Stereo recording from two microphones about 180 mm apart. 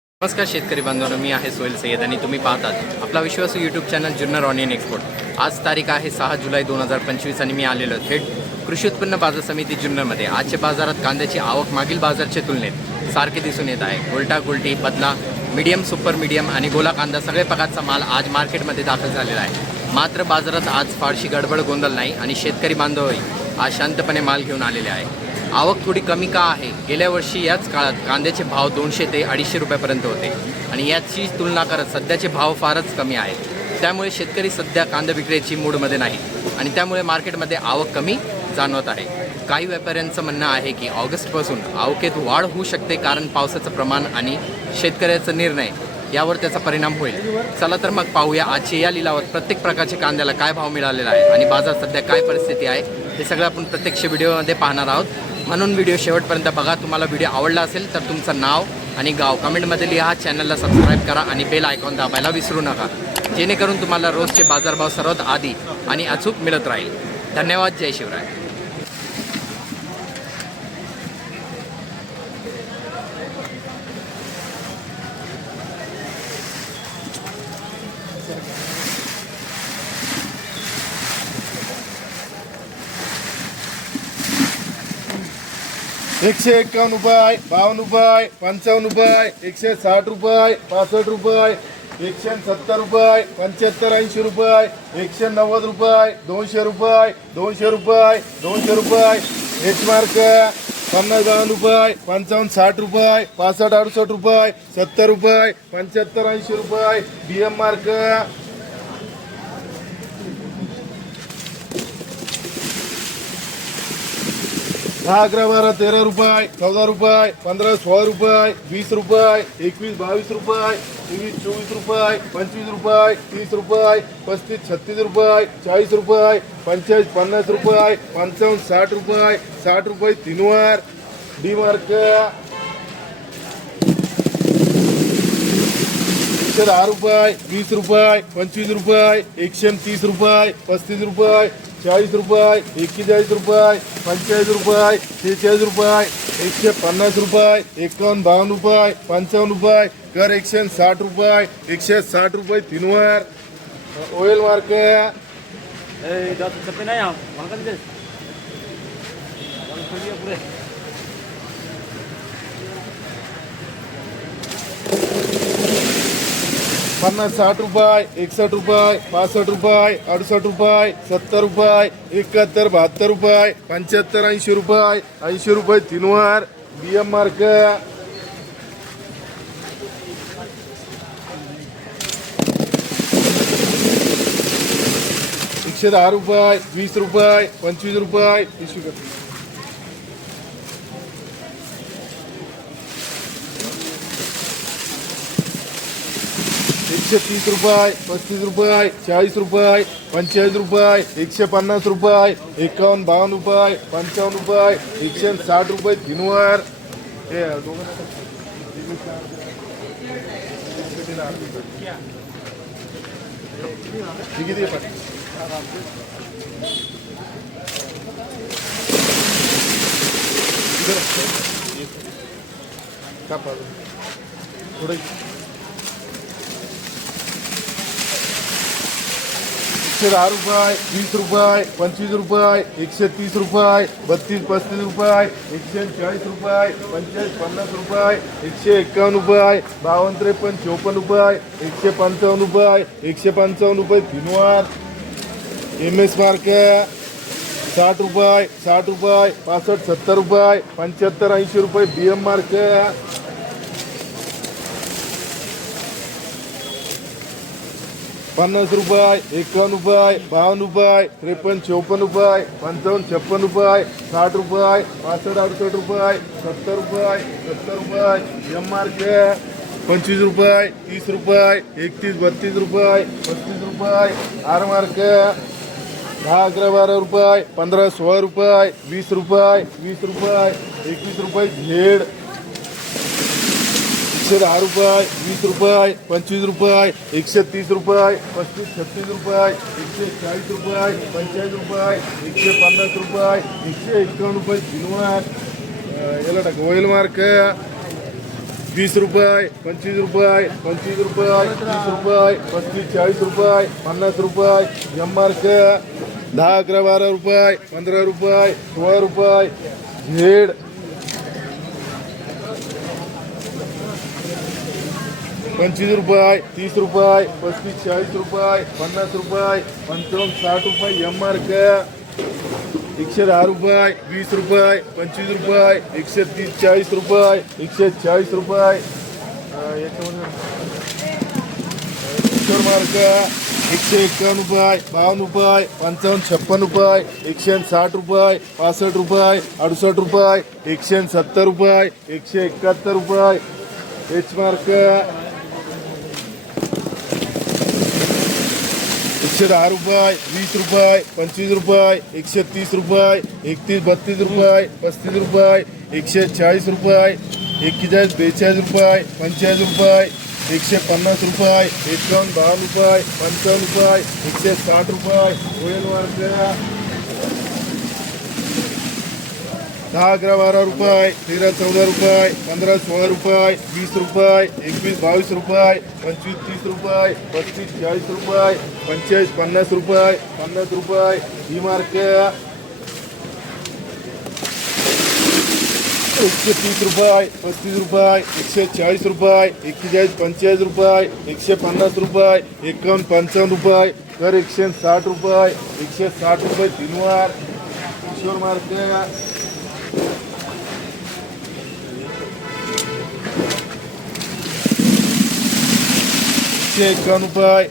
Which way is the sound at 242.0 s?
30° right (ahead or behind).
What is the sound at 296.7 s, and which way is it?
Speech, 75° right (ahead or behind).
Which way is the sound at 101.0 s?
40° right (ahead or behind).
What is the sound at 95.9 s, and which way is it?
A man's voice, 25° right (ahead or behind).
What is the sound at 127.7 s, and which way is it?
Speech, 50° right (ahead or behind).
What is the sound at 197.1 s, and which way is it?
Speech, 30° right (ahead or behind).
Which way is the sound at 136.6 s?
25° right (ahead or behind).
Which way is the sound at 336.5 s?
25° right (ahead or behind).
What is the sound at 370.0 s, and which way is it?
Speech, 50° right (ahead or behind).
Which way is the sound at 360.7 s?
55° right (ahead or behind).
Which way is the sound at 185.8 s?
35° right (ahead or behind).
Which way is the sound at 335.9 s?
35° right (ahead or behind).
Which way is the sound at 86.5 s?
55° right (ahead or behind).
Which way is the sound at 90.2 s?
30° right (ahead or behind).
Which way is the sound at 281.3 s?
25° right (ahead or behind).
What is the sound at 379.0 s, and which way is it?
Speech, 50° right (ahead or behind).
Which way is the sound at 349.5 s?
60° right (ahead or behind).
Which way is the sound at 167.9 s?
40° right (ahead or behind).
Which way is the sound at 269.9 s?
90° right.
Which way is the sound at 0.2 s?
Centre (ahead or behind).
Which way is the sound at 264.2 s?
25° right (ahead or behind).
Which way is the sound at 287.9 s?
20° right (ahead or behind).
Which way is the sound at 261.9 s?
20° right (ahead or behind).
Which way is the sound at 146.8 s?
40° right (ahead or behind).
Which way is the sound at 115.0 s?
10° right (ahead or behind).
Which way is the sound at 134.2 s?
Centre (ahead or behind).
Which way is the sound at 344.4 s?
45° right (ahead or behind).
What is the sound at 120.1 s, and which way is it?
Speech, centre (ahead or behind).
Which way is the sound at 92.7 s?
30° right (ahead or behind).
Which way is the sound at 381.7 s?
30° right (ahead or behind).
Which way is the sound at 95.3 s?
25° right (ahead or behind).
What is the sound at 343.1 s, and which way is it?
Speech, 15° right (ahead or behind).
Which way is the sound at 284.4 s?
40° right (ahead or behind).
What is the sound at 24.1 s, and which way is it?
A man's voice, centre (ahead or behind).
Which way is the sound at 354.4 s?
65° right (ahead or behind).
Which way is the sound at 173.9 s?
75° right (ahead or behind).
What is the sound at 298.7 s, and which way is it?
Speech, 50° right (ahead or behind).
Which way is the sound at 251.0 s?
10° right (ahead or behind).